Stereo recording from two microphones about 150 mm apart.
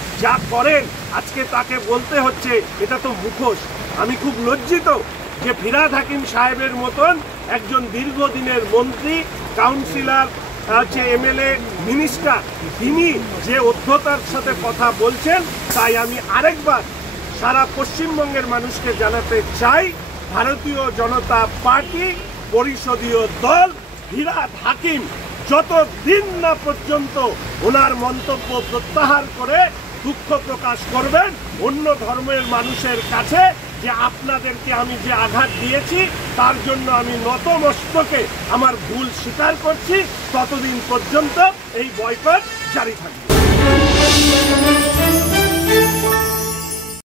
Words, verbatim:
যা করেন আজকে তাকে বলতে হচ্ছে এটা তো মুখোশ। আমি খুব লজ্জিত যে ফিরহাদ হাকিম সাহেবের মতন একজন দীর্ঘদিনের মন্ত্রী, কাউন্সিলর, হচ্ছে এমএলএ, মিনিস্টার, তিনি যে অধ্যতার সাথে কথা বলছেন, তাই আমি আরেকবার সারা পশ্চিমবঙ্গের মানুষকে জানাতে চাই, ভারতীয় জনতা পার্টি পরিষদীয় দল ফিরহাদ হাকিম যতদিন না পর্যন্ত ওনার মন্তব্য প্রত্যাহার করে দুঃখ প্রকাশ করবেন অন্য ধর্মের মানুষের কাছে যে আপনাদেরকে আমি যে আঘাত দিয়েছি তার জন্য আমি নতমস্তকে আমার ভুল স্বীকার করছি, ততদিন পর্যন্ত এই বয়কট জারি থাকবে।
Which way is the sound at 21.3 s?
15° left (ahead or behind).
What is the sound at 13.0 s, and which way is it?
Speech, 15° left (ahead or behind).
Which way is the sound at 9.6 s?
15° left (ahead or behind).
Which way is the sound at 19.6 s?
20° left (ahead or behind).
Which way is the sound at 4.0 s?
10° left (ahead or behind).